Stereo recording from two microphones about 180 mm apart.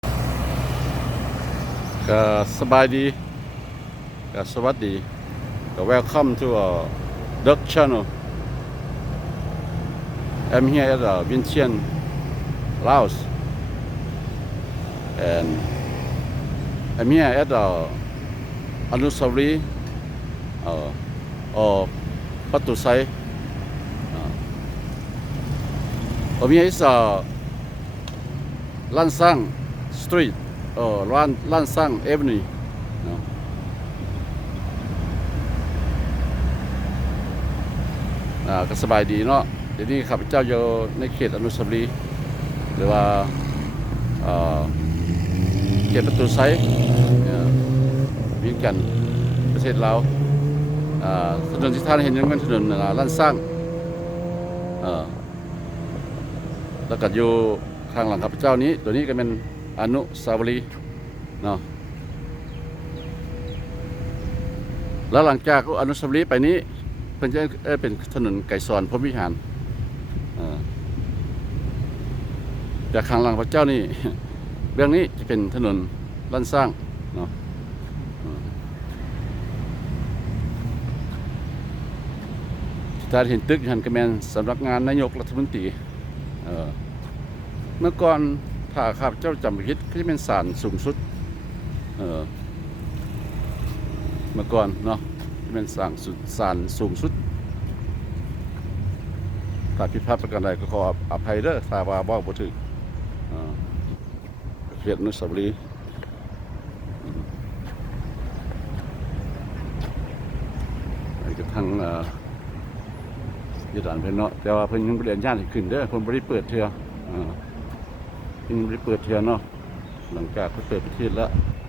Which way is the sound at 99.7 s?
5° left (ahead or behind).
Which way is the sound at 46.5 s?
30° right (ahead or behind).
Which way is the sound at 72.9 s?
Centre (ahead or behind).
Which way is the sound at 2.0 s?
Centre (ahead or behind).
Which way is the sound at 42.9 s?
Centre (ahead or behind).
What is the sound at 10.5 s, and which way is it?
Speech, centre (ahead or behind).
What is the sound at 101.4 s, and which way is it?
Speech, 5° left (ahead or behind).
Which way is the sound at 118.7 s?
10° left (ahead or behind).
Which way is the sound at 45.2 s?
50° right (ahead or behind).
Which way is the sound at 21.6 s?
Centre (ahead or behind).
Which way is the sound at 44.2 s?
Centre (ahead or behind).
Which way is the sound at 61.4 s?
Centre (ahead or behind).